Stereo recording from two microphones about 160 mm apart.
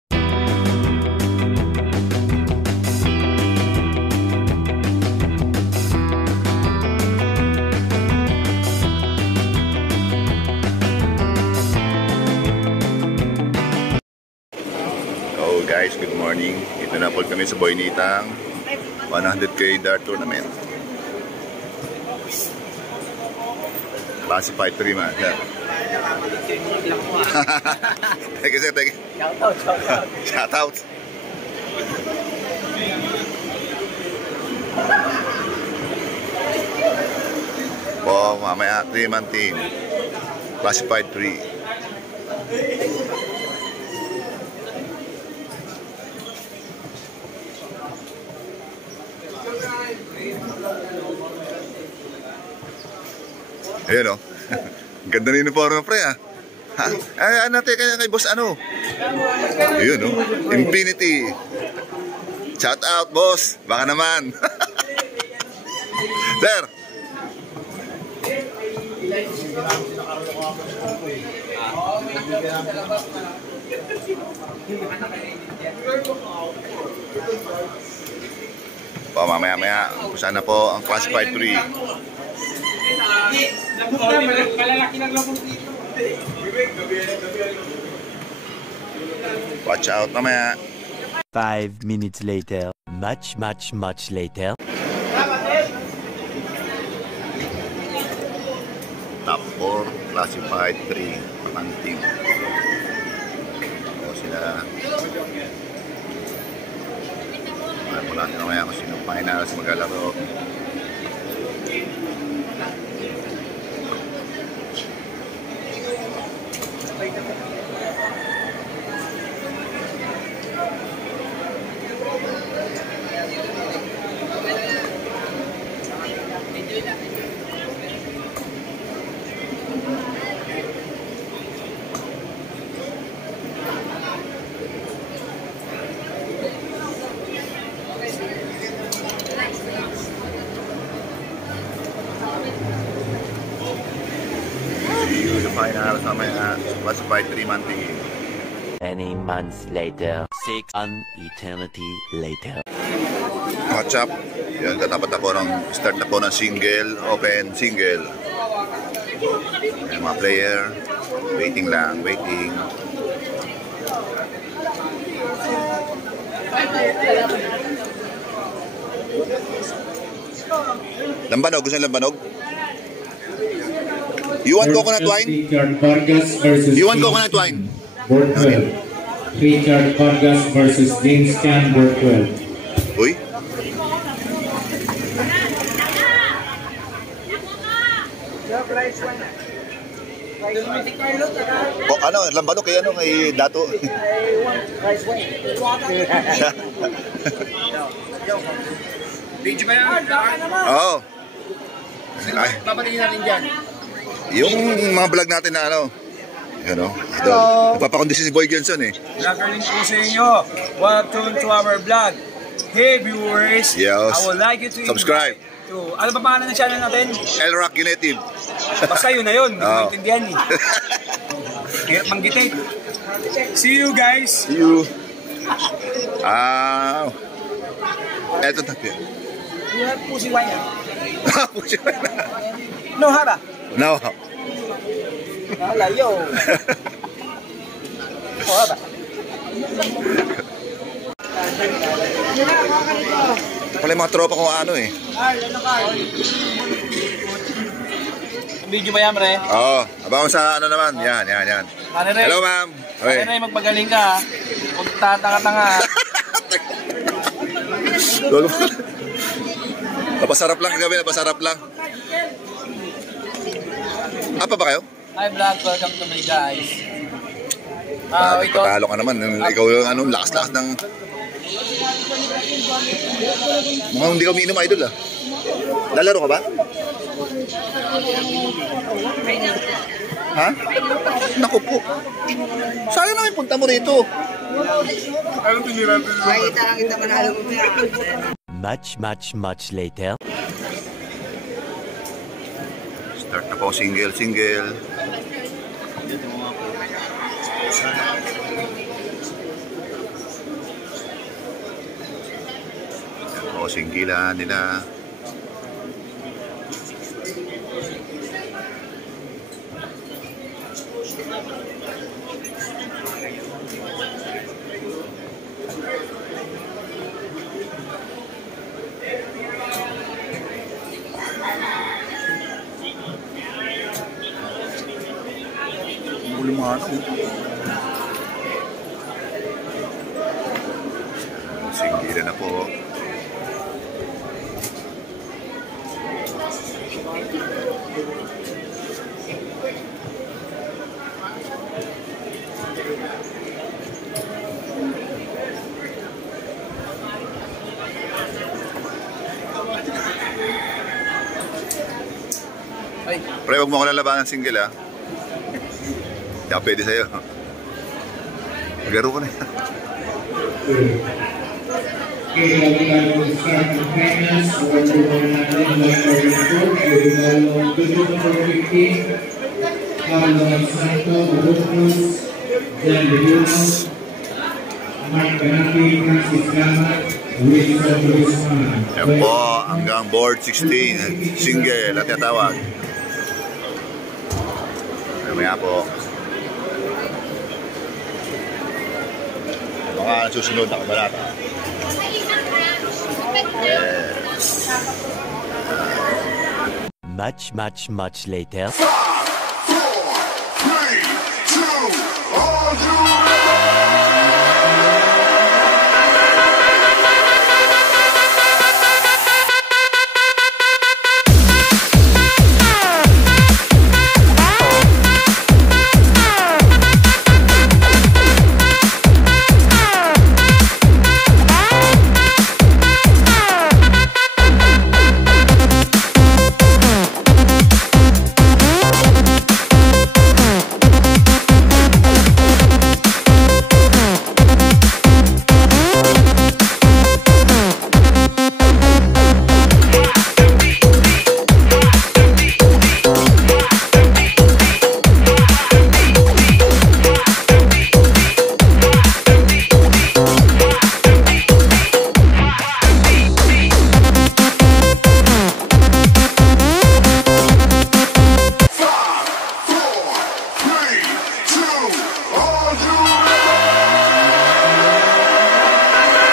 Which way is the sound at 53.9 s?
Centre (ahead or behind).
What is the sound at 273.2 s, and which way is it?
Speech, 70° left (ahead or behind).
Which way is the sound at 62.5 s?
Centre (ahead or behind).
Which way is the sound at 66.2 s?
5° left (ahead or behind).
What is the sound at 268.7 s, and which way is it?
Speech, 10° left (ahead or behind).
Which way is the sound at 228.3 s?
5° left (ahead or behind).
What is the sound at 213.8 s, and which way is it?
A man's voice, 5° left (ahead or behind).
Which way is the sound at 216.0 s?
25° left (ahead or behind).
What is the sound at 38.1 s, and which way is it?
Music, centre (ahead or behind).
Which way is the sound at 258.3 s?
15° left (ahead or behind).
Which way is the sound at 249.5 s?
10° left (ahead or behind).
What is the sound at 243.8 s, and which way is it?
A man's voice, 10° left (ahead or behind).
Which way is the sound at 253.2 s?
5° right (ahead or behind).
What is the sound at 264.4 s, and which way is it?
A man's voice, centre (ahead or behind).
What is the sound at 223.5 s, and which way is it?
A man's voice, 55° left (ahead or behind).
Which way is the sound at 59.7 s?
5° left (ahead or behind).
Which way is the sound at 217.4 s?
5° left (ahead or behind).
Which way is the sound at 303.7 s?
5° left (ahead or behind).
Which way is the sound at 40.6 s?
Centre (ahead or behind).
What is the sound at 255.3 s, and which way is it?
Speech, 5° left (ahead or behind).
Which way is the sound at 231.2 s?
5° left (ahead or behind).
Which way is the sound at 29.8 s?
5° left (ahead or behind).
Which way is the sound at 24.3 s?
15° left (ahead or behind).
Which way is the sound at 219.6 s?
5° left (ahead or behind).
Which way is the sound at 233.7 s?
5° left (ahead or behind).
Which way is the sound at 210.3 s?
30° left (ahead or behind).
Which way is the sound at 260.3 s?
10° left (ahead or behind).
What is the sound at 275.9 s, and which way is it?
A man's voice, 25° left (ahead or behind).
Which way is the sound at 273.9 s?
25° left (ahead or behind).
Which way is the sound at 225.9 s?
5° left (ahead or behind).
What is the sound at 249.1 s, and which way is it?
Music, 25° left (ahead or behind).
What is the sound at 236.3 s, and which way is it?
A man's voice, 10° left (ahead or behind).